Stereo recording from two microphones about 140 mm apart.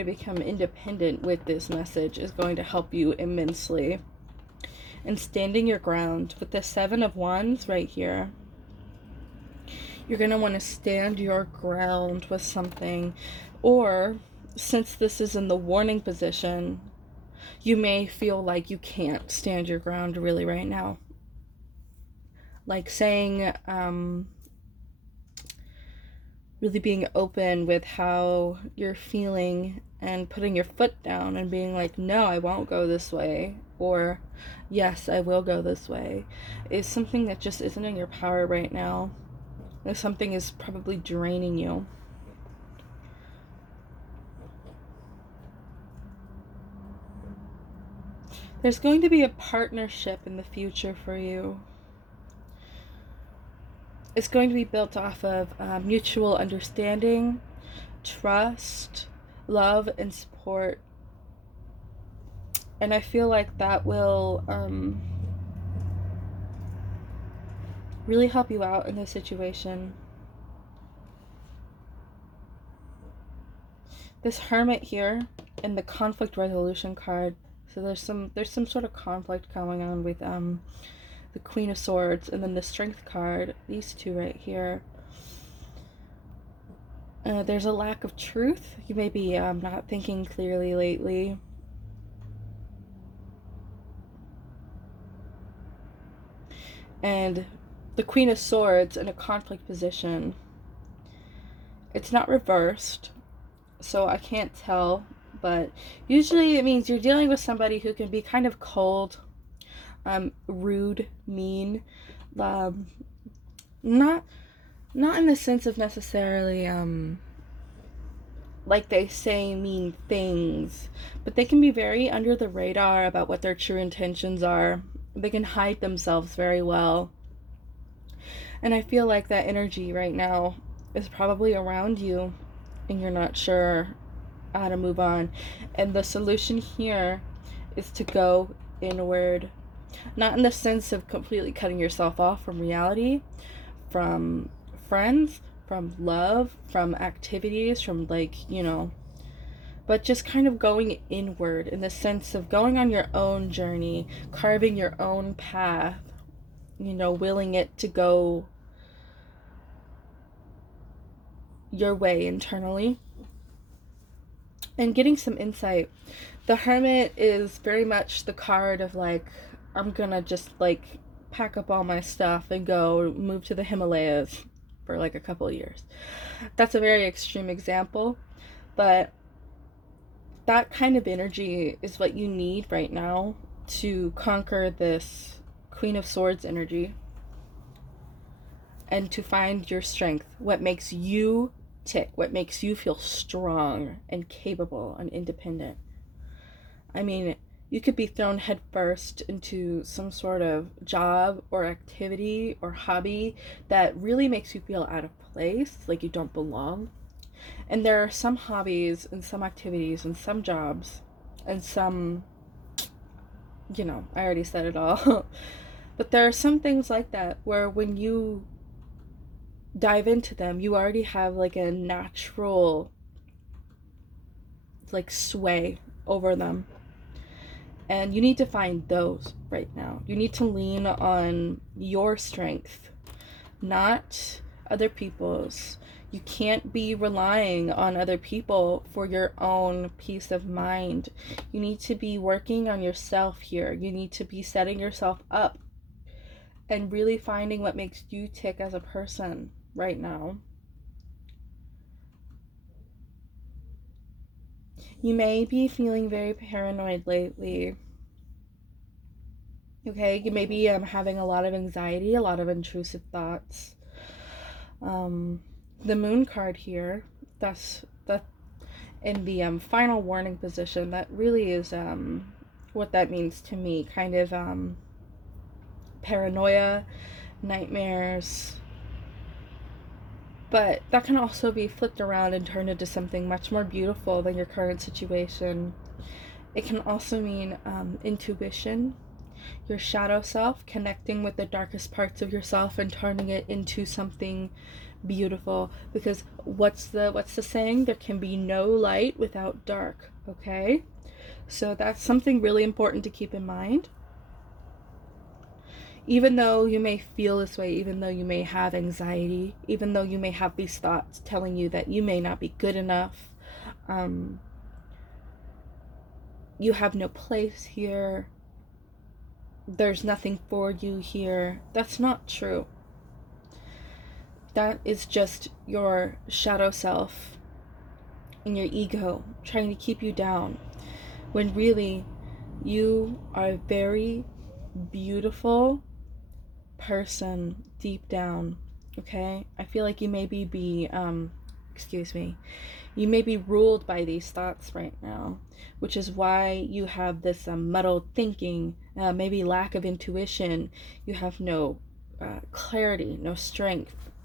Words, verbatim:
become independent with this message is going to help you immensely. And standing your ground with the Seven of Wands right here. You're going to want to stand your ground with something. Or, since this is in the warning position, you may feel like you can't stand your ground really right now. Like saying, um, really being open with how you're feeling and putting your foot down and being like, no, I won't go this way. Or, yes, I will go this way. Is something that just isn't in your power right now. If something is probably draining you. There's going to be a partnership in the future for you. It's going to be built off of uh, mutual understanding, trust, love, and support. And I feel like that will um, really help you out in this situation. This Hermit here in the conflict resolution card. So there's some there's some sort of conflict going on with um the Queen of Swords and then the Strength card. These two right here. Uh, there's a lack of truth. You may be um, not thinking clearly lately. And the Queen of Swords in a conflict position. It's not reversed, so I can't tell. But usually it means you're dealing with somebody who can be kind of cold, um, rude, mean, um, not, not in the sense of necessarily, um, like they say mean things, but they can be very under the radar about what their true intentions are. They can hide themselves very well. And I feel like that energy right now is probably around you and you're not sure how to move on. And the solution here is to go inward, not in the sense of completely cutting yourself off from reality, from friends, from love, from activities, from like, you know, but just kind of going inward in the sense of going on your own journey, carving your own path, you know, willing it to go your way internally. And getting some insight. The Hermit is very much the card of like, I'm gonna just like pack up all my stuff and go move to the Himalayas for like a couple of years. That's a very extreme example, but that kind of energy is what you need right now to conquer this Queen of Swords energy and to find your strength, what makes you tick, what makes you feel strong and capable and independent. I mean, you could be thrown headfirst into some sort of job or activity or hobby that really makes you feel out of place, like you don't belong. And there are some hobbies and some activities and some jobs and some, you know, I already said it all. But there are some things like that where when you dive into them, you already have like a natural like sway over them. And you need to find those right now. You need to lean on your strength, not other people's. You can't be relying on other people for your own peace of mind. You need to be working on yourself here. You need to be setting yourself up and really finding what makes you tick as a person right now. You may be feeling very paranoid lately. Okay, you may be um, having a lot of anxiety, a lot of intrusive thoughts. Um... The Moon card here, that's that in the um, final warning position, that really is um, what that means to me. Kind of um, paranoia, nightmares. But that can also be flipped around and turned into something much more beautiful than your current situation. It can also mean um, intuition, your shadow self, connecting with the darkest parts of yourself and turning it into something beautiful. Because what's the what's the saying? There can be no light without dark. Okay, so that's something really important to keep in mind. Even though you may feel this way, even though you may have anxiety, even though you may have these thoughts telling you that you may not be good enough, um, you have no place here, there's nothing for you here, that's not true. That is just your shadow self and your ego trying to keep you down, when really you are a very beautiful person deep down. Okay, I feel like you maybe be um excuse me you may be ruled by these thoughts right now, which is why you have this um, muddled thinking, uh, maybe lack of intuition, you have no uh, clarity, no strength.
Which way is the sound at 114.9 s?
90° right.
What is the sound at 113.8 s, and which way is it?
Speech, 65° right (ahead or behind).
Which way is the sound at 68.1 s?
55° right (ahead or behind).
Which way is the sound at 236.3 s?
60° right (ahead or behind).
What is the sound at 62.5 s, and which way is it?
Speech, 55° right (ahead or behind).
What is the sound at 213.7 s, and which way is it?
Speech, 65° right (ahead or behind).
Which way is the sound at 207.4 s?
55° right (ahead or behind).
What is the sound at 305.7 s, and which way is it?
Speech, 60° right (ahead or behind).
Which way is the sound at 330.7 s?
60° right (ahead or behind).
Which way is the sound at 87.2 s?
60° right (ahead or behind).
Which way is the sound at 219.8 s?
65° right (ahead or behind).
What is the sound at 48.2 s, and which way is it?
Speech, 55° right (ahead or behind).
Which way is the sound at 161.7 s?
60° right (ahead or behind).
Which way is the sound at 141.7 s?
60° right (ahead or behind).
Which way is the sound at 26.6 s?
65° right (ahead or behind).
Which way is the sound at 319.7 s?
65° right (ahead or behind).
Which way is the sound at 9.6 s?
50° right (ahead or behind).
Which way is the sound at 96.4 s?
55° right (ahead or behind).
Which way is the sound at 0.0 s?
60° right (ahead or behind).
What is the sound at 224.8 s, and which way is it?
Speech, 60° right (ahead or behind).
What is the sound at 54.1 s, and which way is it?
Speech, 55° right (ahead or behind).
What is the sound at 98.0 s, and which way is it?
Speech, 55° right (ahead or behind).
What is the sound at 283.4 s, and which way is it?
A woman's voice, 60° right (ahead or behind).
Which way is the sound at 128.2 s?
60° right (ahead or behind).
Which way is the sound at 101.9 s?
55° right (ahead or behind).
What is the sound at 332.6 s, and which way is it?
Speech, 60° right (ahead or behind).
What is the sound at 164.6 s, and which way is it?
Speech, 55° right (ahead or behind).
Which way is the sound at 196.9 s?
65° right (ahead or behind).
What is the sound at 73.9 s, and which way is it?
Speech, 50° right (ahead or behind).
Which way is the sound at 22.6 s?
70° right (ahead or behind).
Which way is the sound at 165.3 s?
55° right (ahead or behind).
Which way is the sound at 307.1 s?
70° right (ahead or behind).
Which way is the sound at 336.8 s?
60° right (ahead or behind).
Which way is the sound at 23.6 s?
70° right (ahead or behind).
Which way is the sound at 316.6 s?
65° right (ahead or behind).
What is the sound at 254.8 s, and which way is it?
Speech, 55° right (ahead or behind).